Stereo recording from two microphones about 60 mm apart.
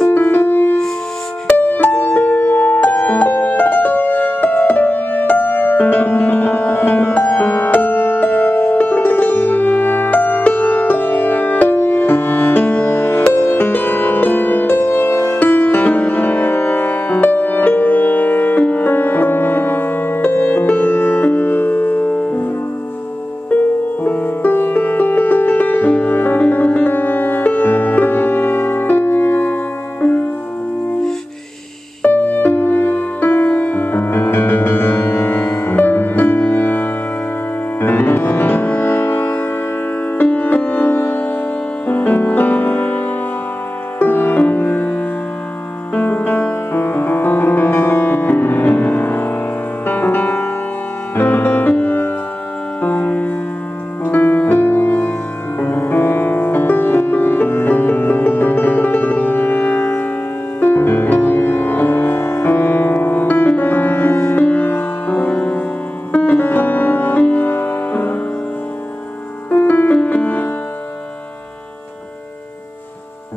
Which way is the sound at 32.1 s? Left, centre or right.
Left.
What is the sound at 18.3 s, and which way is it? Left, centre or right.
Music, left.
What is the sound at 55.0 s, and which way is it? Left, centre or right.
Music, left.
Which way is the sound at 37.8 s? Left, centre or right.
Left.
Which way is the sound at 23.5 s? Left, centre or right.
Left.